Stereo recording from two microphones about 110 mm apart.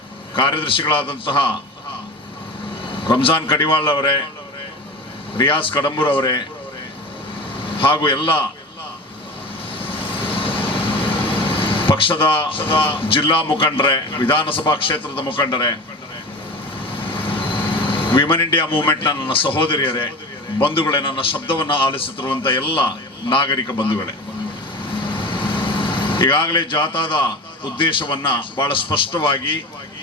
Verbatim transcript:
ಕಾರ್ಯದರ್ಶಿಗಳಾದಂತಹ ರಂಜಾನ್ ಕಡಿವಾಳ್ ಅವರೇ, ರಿಯಾಜ್ ಕಡಂಬೂರ್ ಅವರೇ ಹಾಗೂ ಎಲ್ಲ ಪಕ್ಷದ ಜಿಲ್ಲಾ ಮುಖಂಡರೇ, ವಿಧಾನಸಭಾ ಕ್ಷೇತ್ರದ ಮುಖಂಡರೇ, ವಿಮನ್ ಇಂಡಿಯಾ ಮೂವ್ಮೆಂಟ್ ನ ನನ್ನ ಸಹೋದರಿಯರೇ, ಬಂಧುಗಳೇ, ನನ್ನ ಶಬ್ದವನ್ನು ಆಲಿಸುತ್ತಿರುವಂತಹ ಎಲ್ಲ ನಾಗರಿಕ ಬಂಧುಗಳೇ, ಈಗಾಗಲೇ ಜಾಥಾದ ಉದ್ದೇಶವನ್ನ ಬಹಳ ಸ್ಪಷ್ಟವಾಗಿ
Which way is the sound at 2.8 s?
50° left (ahead or behind).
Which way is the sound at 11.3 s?
55° left (ahead or behind).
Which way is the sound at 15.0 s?
50° left (ahead or behind).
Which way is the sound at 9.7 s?
55° left (ahead or behind).